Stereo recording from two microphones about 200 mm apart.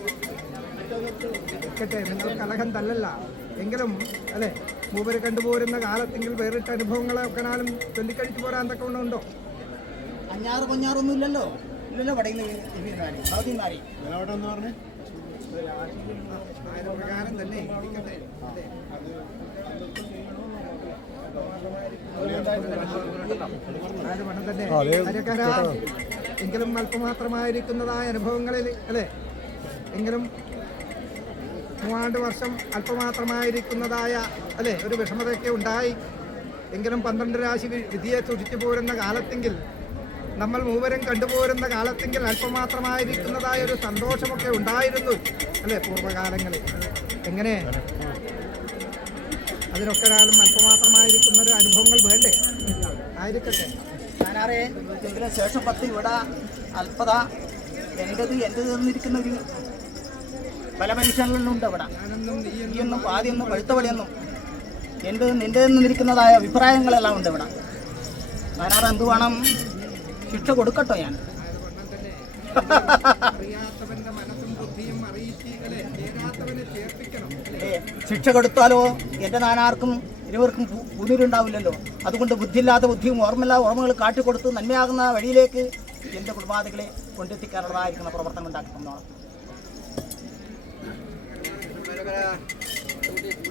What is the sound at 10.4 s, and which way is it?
A man's voice, 35° right (ahead or behind).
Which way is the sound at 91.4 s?
55° left (ahead or behind).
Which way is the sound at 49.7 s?
Centre (ahead or behind).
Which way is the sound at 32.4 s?
15° right (ahead or behind).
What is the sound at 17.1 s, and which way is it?
Speech, 45° left (ahead or behind).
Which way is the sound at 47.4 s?
Centre (ahead or behind).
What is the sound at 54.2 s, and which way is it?
Speech, 55° right (ahead or behind).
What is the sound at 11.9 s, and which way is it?
A woman's voice, 45° right (ahead or behind).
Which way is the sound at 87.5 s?
Centre (ahead or behind).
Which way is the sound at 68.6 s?
Centre (ahead or behind).